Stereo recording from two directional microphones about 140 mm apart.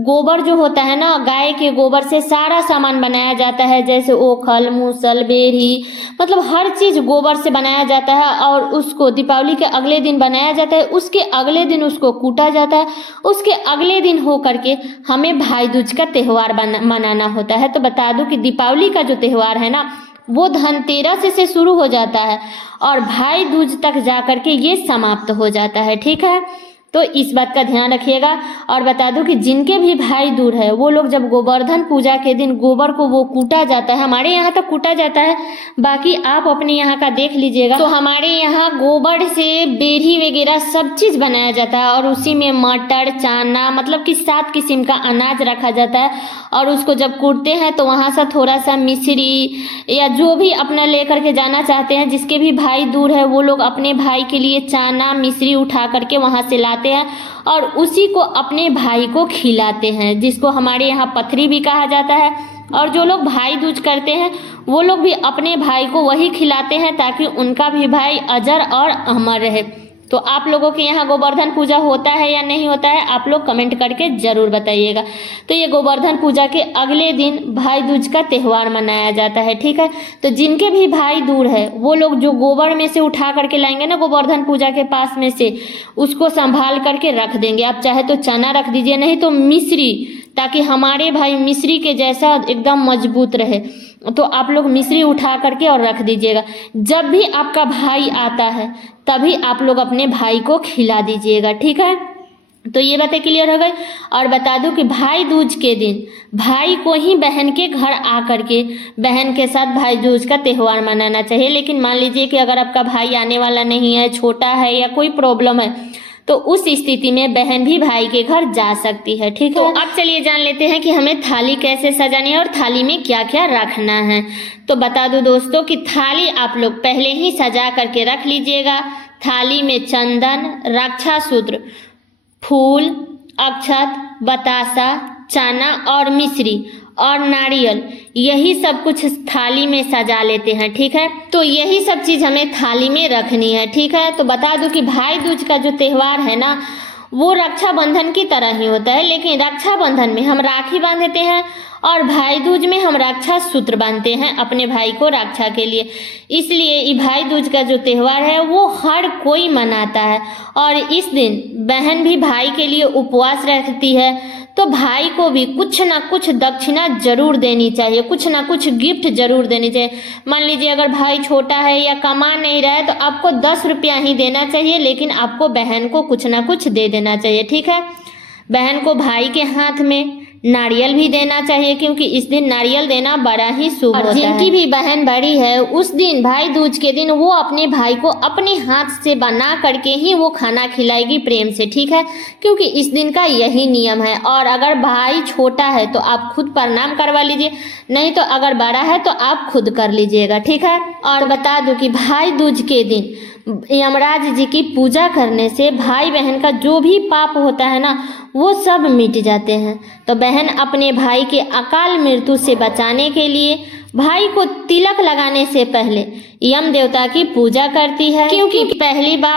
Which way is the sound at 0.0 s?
40° left (ahead or behind).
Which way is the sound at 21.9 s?
35° left (ahead or behind).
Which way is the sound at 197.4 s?
40° left (ahead or behind).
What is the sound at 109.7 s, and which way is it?
A woman's voice, 40° left (ahead or behind).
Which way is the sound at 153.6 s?
40° left (ahead or behind).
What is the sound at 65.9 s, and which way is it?
Speech, 35° left (ahead or behind).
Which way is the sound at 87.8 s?
35° left (ahead or behind).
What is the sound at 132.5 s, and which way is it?
A woman's voice, 40° left (ahead or behind).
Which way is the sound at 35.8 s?
55° left (ahead or behind).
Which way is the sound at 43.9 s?
40° left (ahead or behind).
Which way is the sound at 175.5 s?
40° left (ahead or behind).